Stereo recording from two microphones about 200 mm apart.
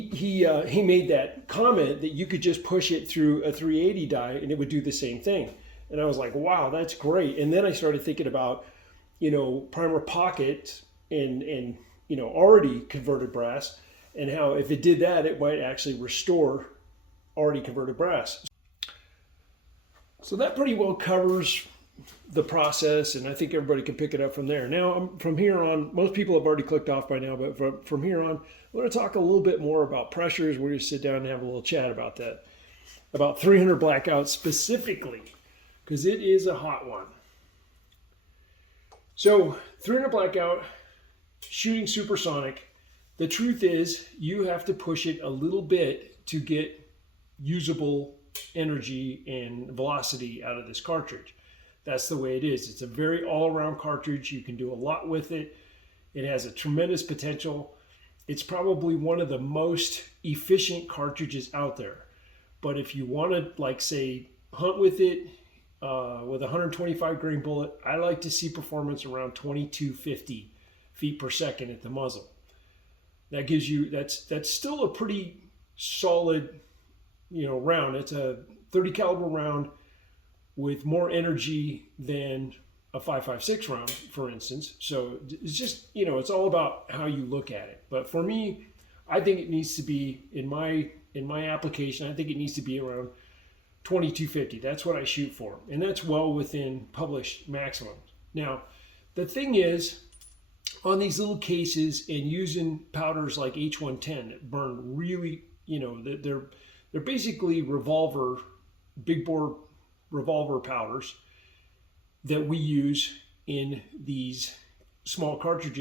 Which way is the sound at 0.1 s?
40° right (ahead or behind).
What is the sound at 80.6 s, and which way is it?
Speech, 35° right (ahead or behind).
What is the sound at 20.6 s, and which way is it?
Speech, 35° right (ahead or behind).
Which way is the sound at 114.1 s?
35° right (ahead or behind).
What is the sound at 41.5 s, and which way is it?
Speech, 30° right (ahead or behind).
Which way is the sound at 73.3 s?
35° right (ahead or behind).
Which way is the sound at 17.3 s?
40° right (ahead or behind).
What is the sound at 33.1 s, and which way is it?
Speech, 40° right (ahead or behind).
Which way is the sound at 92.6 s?
35° right (ahead or behind).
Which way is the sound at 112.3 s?
35° right (ahead or behind).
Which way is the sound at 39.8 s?
30° right (ahead or behind).